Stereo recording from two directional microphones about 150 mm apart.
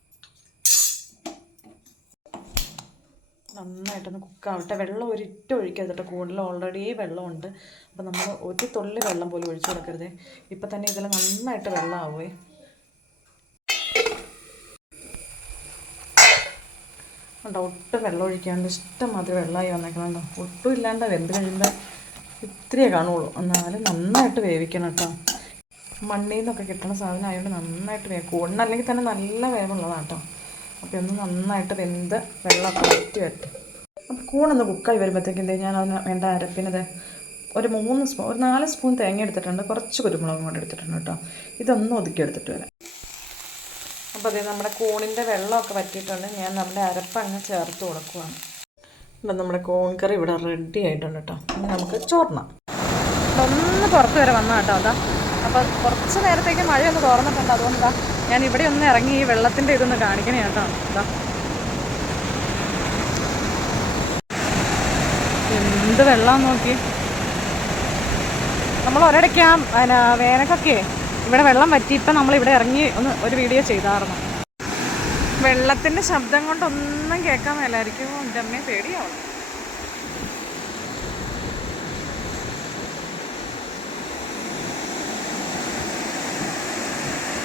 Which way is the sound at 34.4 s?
10° left (ahead or behind).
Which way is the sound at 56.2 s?
5° left (ahead or behind).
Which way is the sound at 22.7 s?
10° left (ahead or behind).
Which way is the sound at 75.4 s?
5° left (ahead or behind).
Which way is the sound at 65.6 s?
5° left (ahead or behind).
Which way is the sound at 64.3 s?
Centre (ahead or behind).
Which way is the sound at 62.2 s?
10° left (ahead or behind).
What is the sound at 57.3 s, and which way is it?
Speech, 20° left (ahead or behind).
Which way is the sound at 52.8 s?
25° left (ahead or behind).